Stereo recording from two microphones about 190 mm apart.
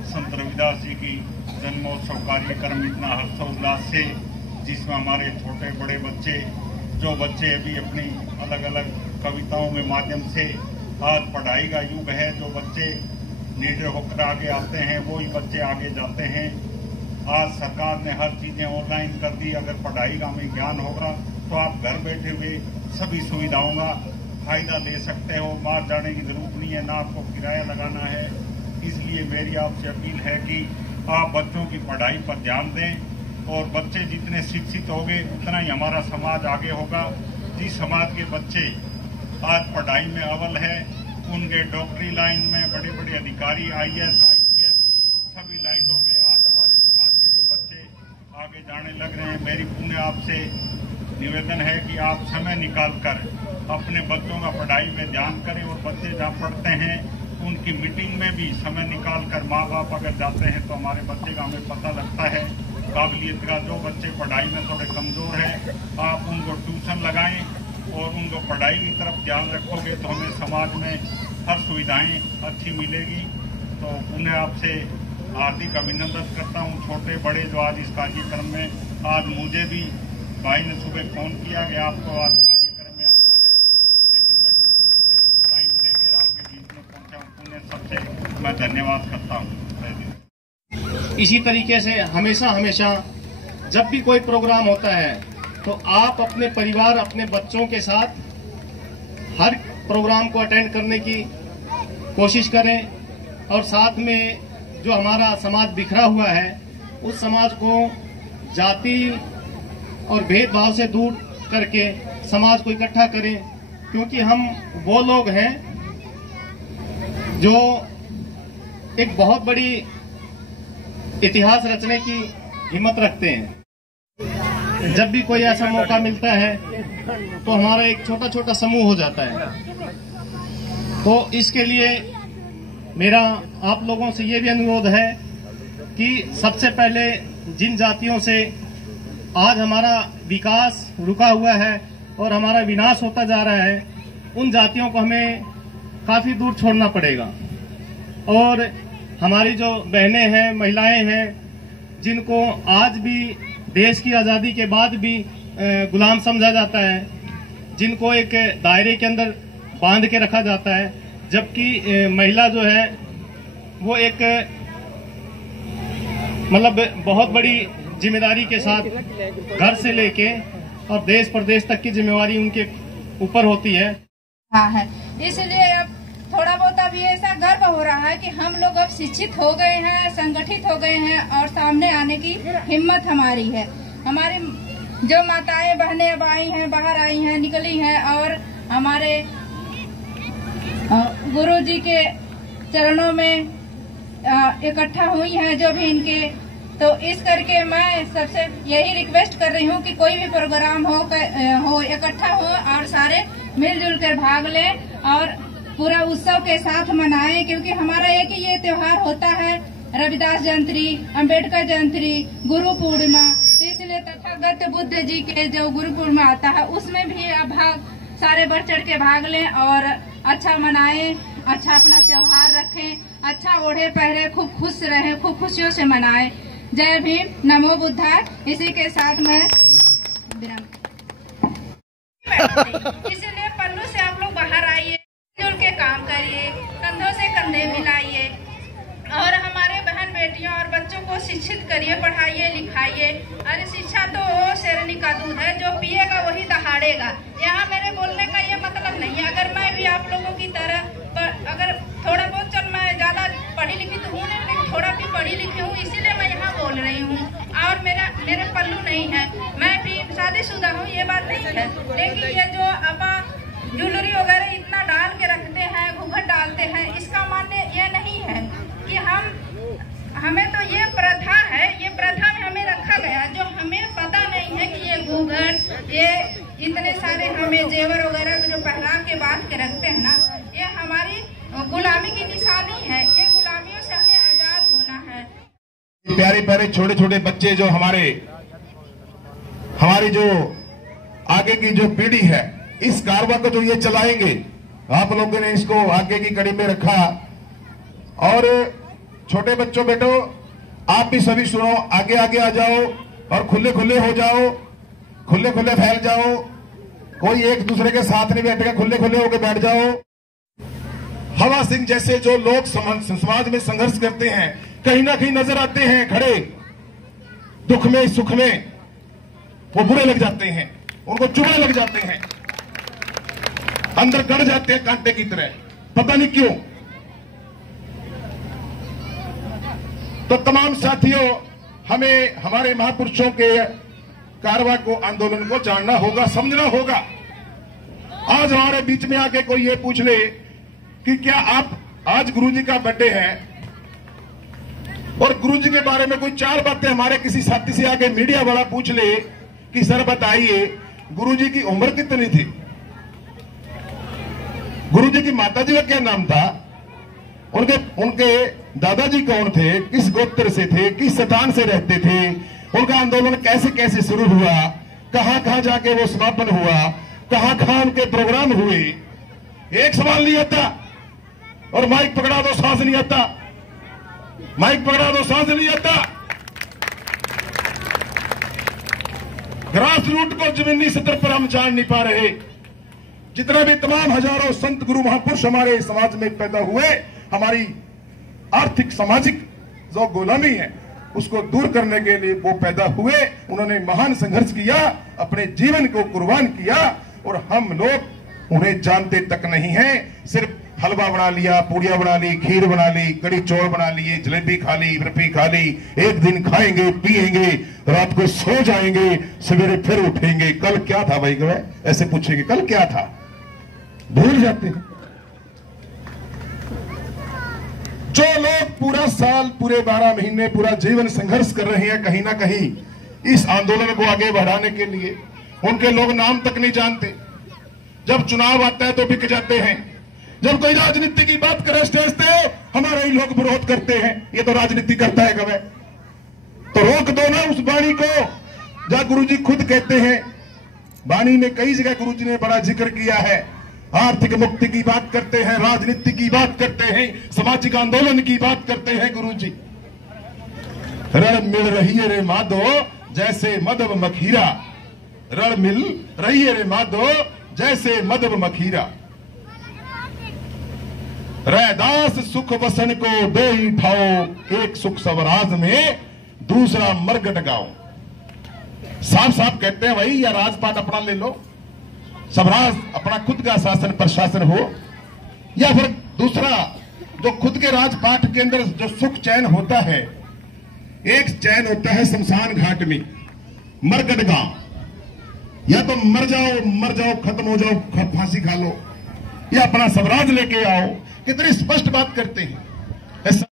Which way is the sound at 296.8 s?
15° left (ahead or behind).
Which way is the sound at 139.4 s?
10° right (ahead or behind).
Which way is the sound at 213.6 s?
55° left (ahead or behind).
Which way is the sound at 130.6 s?
55° left (ahead or behind).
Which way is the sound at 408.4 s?
15° right (ahead or behind).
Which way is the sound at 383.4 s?
25° right (ahead or behind).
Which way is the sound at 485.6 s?
35° left (ahead or behind).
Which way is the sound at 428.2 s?
15° left (ahead or behind).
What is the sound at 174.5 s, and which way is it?
A woman's voice, 65° left (ahead or behind).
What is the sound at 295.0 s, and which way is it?
A man's voice, 10° left (ahead or behind).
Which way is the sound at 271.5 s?
5° left (ahead or behind).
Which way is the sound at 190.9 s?
60° left (ahead or behind).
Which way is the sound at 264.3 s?
15° left (ahead or behind).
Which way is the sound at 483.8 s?
45° left (ahead or behind).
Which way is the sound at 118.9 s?
65° left (ahead or behind).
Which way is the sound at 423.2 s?
15° right (ahead or behind).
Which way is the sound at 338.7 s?
25° left (ahead or behind).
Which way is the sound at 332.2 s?
20° right (ahead or behind).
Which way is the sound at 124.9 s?
65° left (ahead or behind).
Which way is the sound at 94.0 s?
70° left (ahead or behind).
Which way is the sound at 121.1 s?
65° left (ahead or behind).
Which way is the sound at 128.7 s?
5° left (ahead or behind).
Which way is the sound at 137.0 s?
10° right (ahead or behind).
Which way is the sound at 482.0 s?
90° left.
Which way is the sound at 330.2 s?
20° right (ahead or behind).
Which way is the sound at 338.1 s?
25° left (ahead or behind).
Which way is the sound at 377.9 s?
65° right (ahead or behind).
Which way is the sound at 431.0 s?
25° right (ahead or behind).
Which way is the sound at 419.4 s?
25° right (ahead or behind).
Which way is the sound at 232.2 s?
10° left (ahead or behind).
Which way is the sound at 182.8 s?
60° left (ahead or behind).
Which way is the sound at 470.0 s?
30° right (ahead or behind).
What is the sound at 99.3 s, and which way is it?
A man's voice, 65° left (ahead or behind).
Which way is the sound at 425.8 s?
20° left (ahead or behind).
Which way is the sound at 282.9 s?
10° left (ahead or behind).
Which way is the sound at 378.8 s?
65° right (ahead or behind).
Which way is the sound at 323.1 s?
55° right (ahead or behind).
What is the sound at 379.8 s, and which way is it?
A man's voice, 10° left (ahead or behind).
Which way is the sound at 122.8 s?
45° left (ahead or behind).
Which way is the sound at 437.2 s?
15° right (ahead or behind).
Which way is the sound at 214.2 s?
55° left (ahead or behind).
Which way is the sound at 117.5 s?
65° left (ahead or behind).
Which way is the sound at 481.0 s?
65° left (ahead or behind).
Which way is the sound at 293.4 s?
20° right (ahead or behind).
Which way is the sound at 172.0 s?
30° right (ahead or behind).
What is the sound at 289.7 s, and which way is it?
A man's voice, 15° left (ahead or behind).